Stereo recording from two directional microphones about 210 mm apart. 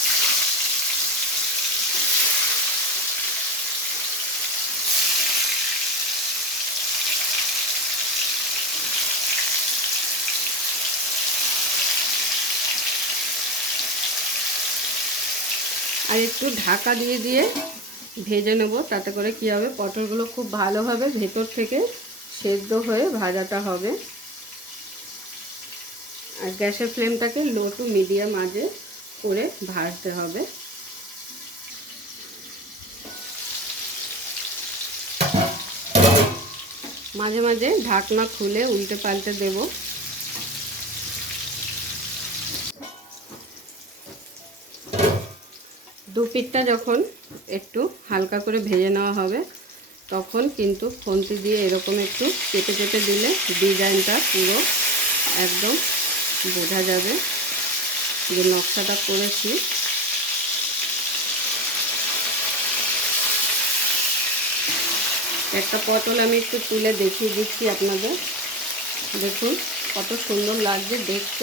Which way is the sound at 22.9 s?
15° right (ahead or behind).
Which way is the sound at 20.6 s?
15° right (ahead or behind).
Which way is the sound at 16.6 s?
40° right (ahead or behind).